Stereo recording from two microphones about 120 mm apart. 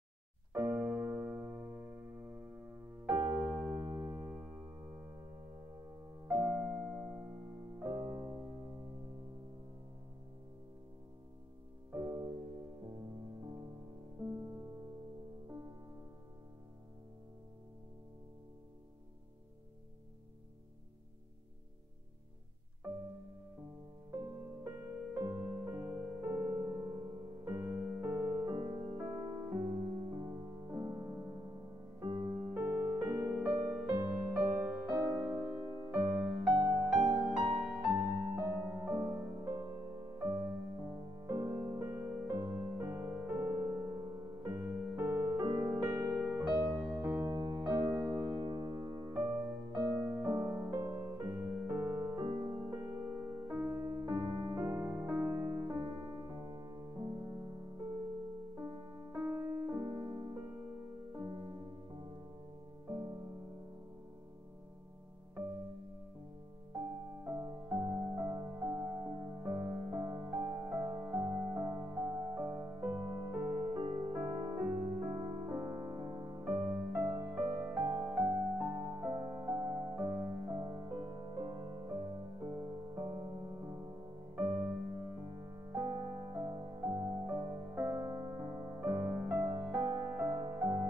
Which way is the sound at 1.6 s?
10° right (ahead or behind).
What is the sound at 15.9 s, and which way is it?
Music, 25° right (ahead or behind).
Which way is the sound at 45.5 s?
35° right (ahead or behind).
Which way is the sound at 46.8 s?
25° right (ahead or behind).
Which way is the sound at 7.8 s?
30° right (ahead or behind).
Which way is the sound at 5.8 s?
25° right (ahead or behind).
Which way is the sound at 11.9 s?
20° right (ahead or behind).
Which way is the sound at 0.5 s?
20° right (ahead or behind).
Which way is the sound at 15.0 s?
30° right (ahead or behind).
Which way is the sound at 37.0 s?
35° right (ahead or behind).